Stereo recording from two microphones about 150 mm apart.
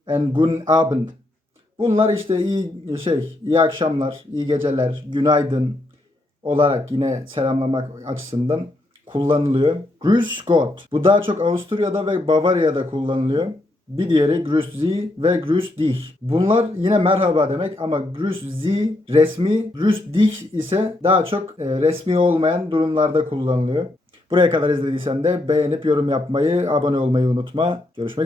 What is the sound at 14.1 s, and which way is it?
A man's voice, 35° right (ahead or behind).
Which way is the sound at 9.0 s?
35° right (ahead or behind).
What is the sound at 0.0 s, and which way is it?
Speech, 30° right (ahead or behind).